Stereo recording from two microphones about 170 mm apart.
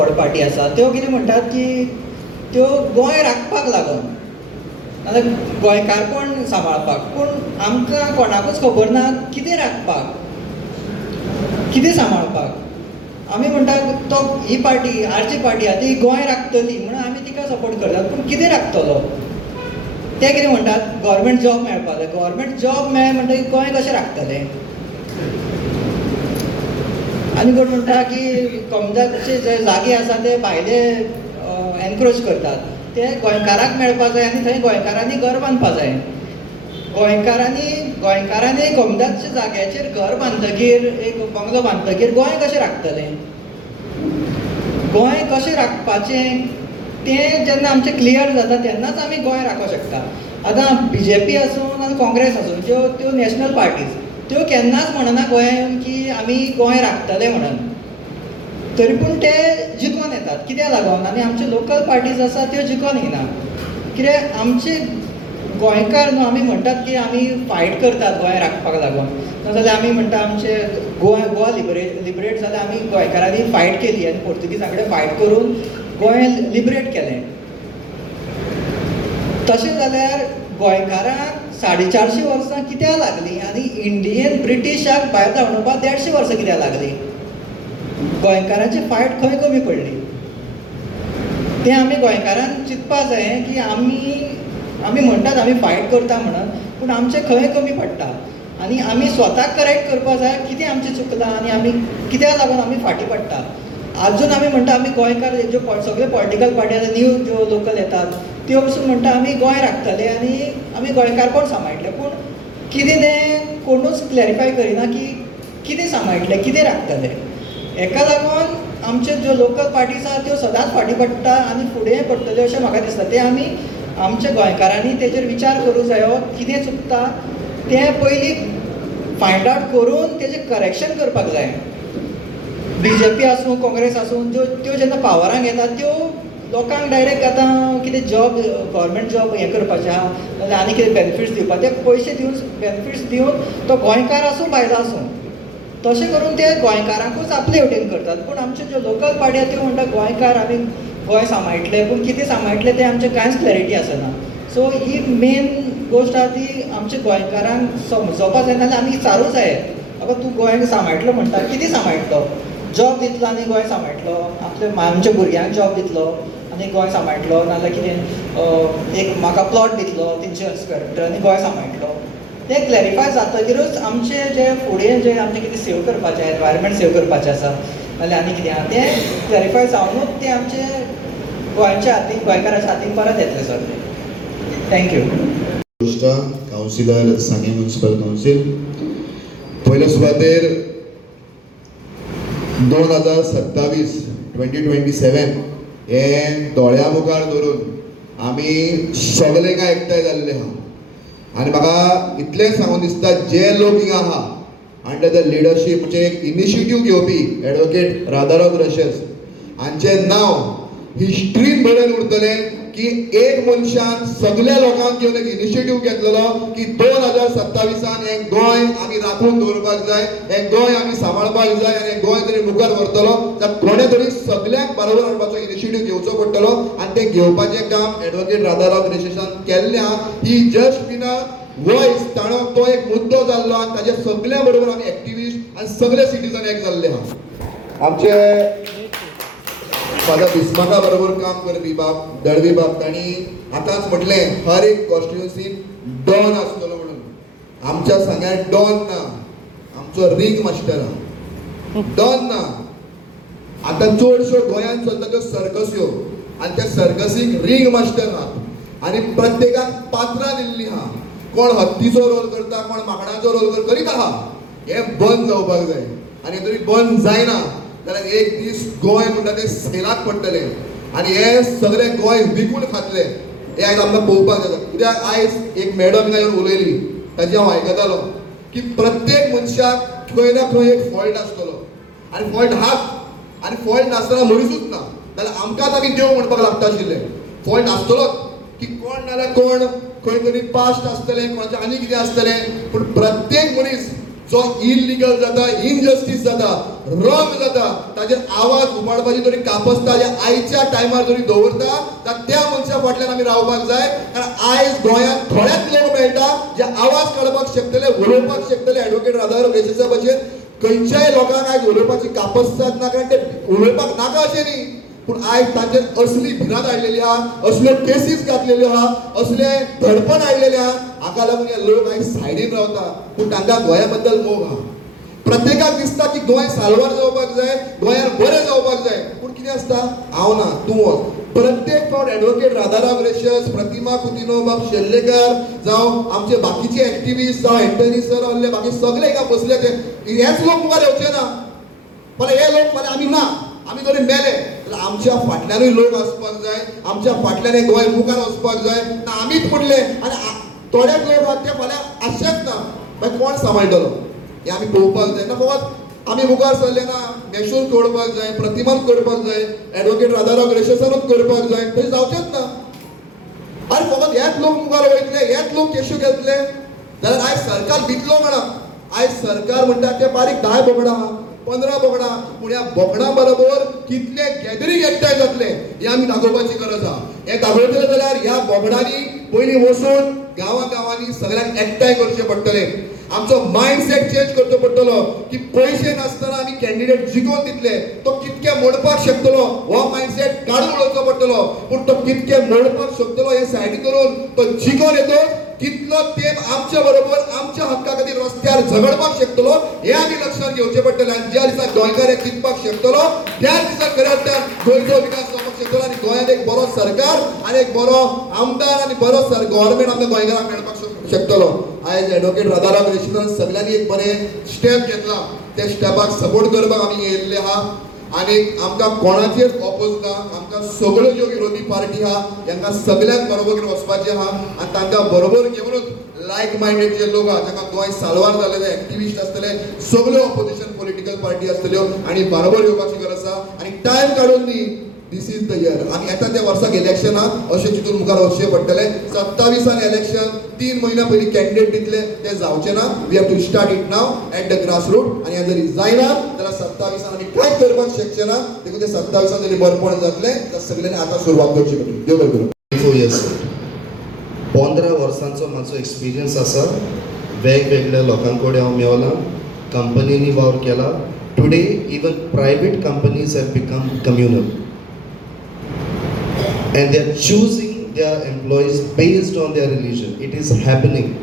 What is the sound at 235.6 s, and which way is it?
A man's voice, 70° right (ahead or behind).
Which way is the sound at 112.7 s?
50° right (ahead or behind).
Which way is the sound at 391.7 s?
60° right (ahead or behind).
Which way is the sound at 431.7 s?
65° right (ahead or behind).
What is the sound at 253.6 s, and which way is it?
A man's voice, 65° right (ahead or behind).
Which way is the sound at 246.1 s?
65° right (ahead or behind).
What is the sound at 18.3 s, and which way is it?
Speech, 55° right (ahead or behind).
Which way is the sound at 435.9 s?
60° right (ahead or behind).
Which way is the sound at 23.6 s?
55° right (ahead or behind).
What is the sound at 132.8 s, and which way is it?
Speech, 50° right (ahead or behind).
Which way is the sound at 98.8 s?
50° right (ahead or behind).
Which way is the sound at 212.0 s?
65° right (ahead or behind).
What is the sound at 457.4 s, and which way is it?
A man's voice, 55° right (ahead or behind).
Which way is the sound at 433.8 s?
65° right (ahead or behind).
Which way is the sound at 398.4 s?
65° right (ahead or behind).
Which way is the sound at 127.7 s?
55° right (ahead or behind).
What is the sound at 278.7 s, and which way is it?
A man's voice, 65° right (ahead or behind).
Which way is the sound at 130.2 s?
50° right (ahead or behind).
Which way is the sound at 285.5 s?
65° right (ahead or behind).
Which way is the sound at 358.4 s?
65° right (ahead or behind).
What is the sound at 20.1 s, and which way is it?
Speech, 55° right (ahead or behind).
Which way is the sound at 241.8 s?
65° right (ahead or behind).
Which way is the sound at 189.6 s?
70° right (ahead or behind).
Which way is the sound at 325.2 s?
65° right (ahead or behind).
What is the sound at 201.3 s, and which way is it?
A man's voice, 65° right (ahead or behind).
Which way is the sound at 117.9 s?
50° right (ahead or behind).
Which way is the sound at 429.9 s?
65° right (ahead or behind).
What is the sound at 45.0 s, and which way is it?
A woman's voice, 55° right (ahead or behind).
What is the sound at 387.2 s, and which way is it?
A man's voice, 65° right (ahead or behind).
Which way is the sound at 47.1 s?
60° right (ahead or behind).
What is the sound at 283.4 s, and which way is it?
A man's voice, 65° right (ahead or behind).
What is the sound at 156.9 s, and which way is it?
A woman's voice, 50° right (ahead or behind).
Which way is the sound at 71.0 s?
50° right (ahead or behind).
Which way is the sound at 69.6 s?
50° right (ahead or behind).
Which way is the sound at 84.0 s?
55° right (ahead or behind).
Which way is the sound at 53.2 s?
55° right (ahead or behind).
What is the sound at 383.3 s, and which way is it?
A man's voice, 65° right (ahead or behind).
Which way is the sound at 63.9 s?
55° right (ahead or behind).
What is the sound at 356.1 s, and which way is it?
A man's voice, 65° right (ahead or behind).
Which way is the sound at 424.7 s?
60° right (ahead or behind).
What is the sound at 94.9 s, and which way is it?
A man's voice, 50° right (ahead or behind).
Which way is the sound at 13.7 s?
55° right (ahead or behind).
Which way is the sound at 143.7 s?
50° right (ahead or behind).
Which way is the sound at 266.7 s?
65° right (ahead or behind).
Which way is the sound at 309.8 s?
65° right (ahead or behind).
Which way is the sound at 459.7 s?
55° right (ahead or behind).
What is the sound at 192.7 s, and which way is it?
A man's voice, 65° right (ahead or behind).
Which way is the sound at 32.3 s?
55° right (ahead or behind).